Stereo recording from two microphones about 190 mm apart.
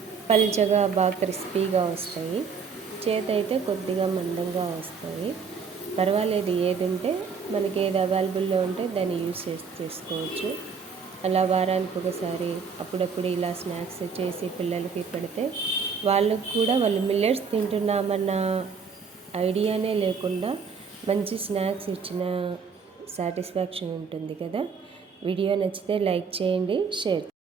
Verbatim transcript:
పల్చగా బాగా క్రిస్పీగా వస్తాయి. చేతైతే కొద్దిగా మందంగా వస్తాయి. పర్వాలేదు, ఏదంటే మనకి ఏది అవైలబుల్లో ఉంటే దాన్ని యూస్ చేసి చేసుకోవచ్చు. అలా వారానికి ఒకసారి అప్పుడప్పుడు ఇలా స్నాక్స్ చేసి పిల్లలకి పెడితే వాళ్ళకు కూడా వాళ్ళు మిల్లెట్స్ తింటున్నామన్న ఐడియానే లేకుండా మంచి స్నాక్స్ ఇచ్చిన సాటిస్ఫాక్షన్ ఉంటుంది కదా. వీడియో నచ్చితే లైక్ చేయండి, షేర్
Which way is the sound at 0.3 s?
35° right (ahead or behind).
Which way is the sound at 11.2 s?
35° right (ahead or behind).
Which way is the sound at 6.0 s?
30° right (ahead or behind).